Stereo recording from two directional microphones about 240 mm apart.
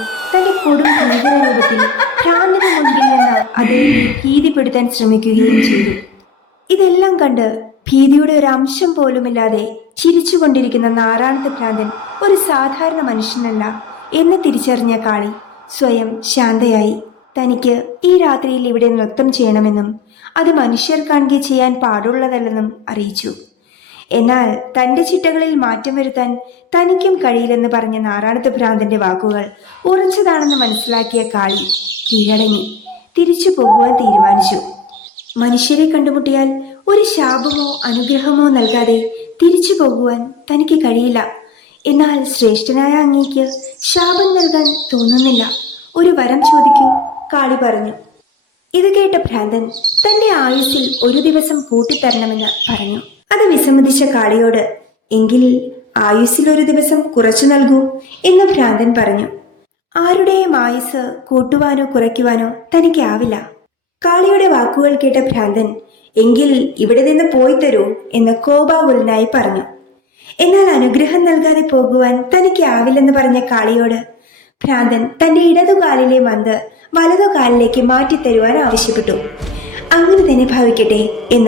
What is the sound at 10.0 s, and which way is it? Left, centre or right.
A woman's voice, left.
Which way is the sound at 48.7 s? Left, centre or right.
Left.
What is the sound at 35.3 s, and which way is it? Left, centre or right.
A woman's voice, left.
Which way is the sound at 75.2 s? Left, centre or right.
Left.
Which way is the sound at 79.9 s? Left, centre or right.
Left.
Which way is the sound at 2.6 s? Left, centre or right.
Centre.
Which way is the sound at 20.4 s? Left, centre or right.
Left.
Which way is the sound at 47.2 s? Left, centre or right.
Left.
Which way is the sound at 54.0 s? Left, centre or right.
Left.